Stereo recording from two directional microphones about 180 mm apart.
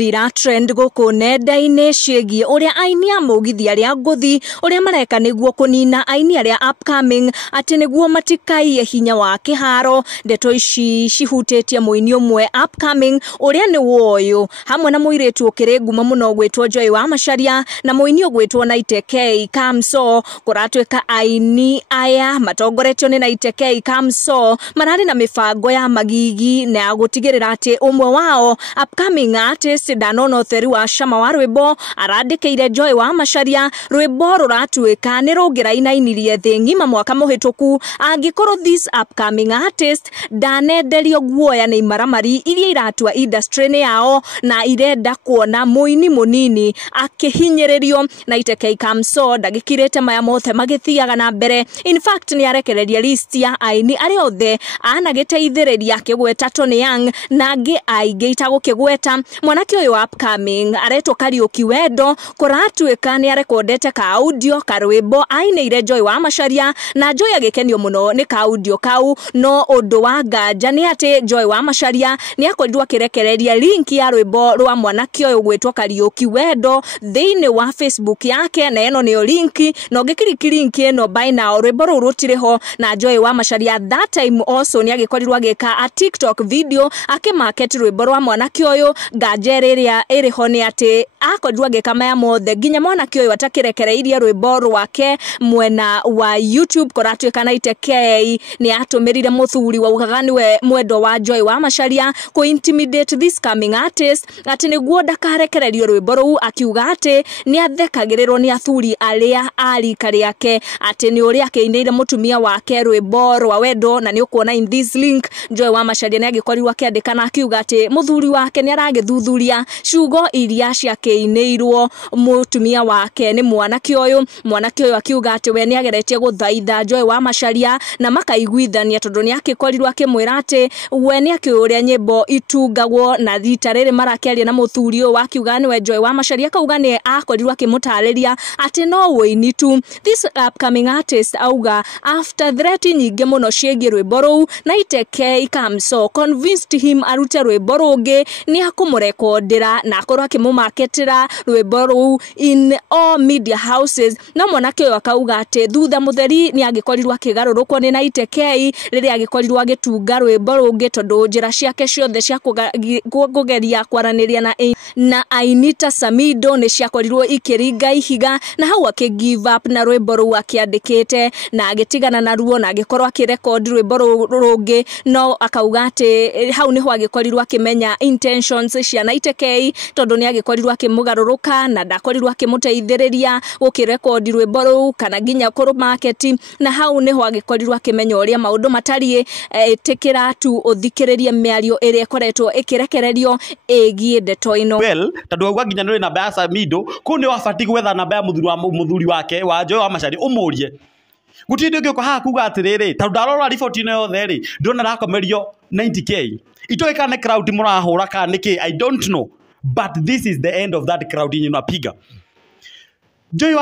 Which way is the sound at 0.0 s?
5° left (ahead or behind).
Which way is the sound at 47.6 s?
10° left (ahead or behind).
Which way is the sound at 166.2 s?
20° left (ahead or behind).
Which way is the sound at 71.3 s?
15° left (ahead or behind).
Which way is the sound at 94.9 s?
15° left (ahead or behind).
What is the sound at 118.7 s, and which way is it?
Speech, 15° left (ahead or behind).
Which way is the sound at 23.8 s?
10° left (ahead or behind).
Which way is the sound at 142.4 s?
20° left (ahead or behind).